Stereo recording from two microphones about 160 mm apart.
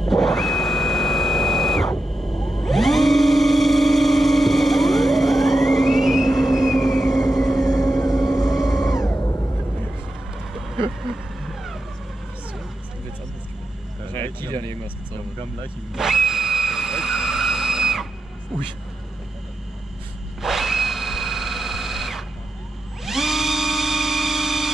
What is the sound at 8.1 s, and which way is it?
Vehicle, centre (ahead or behind).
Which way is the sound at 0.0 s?
Centre (ahead or behind).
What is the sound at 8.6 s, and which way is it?
Music, 20° left (ahead or behind).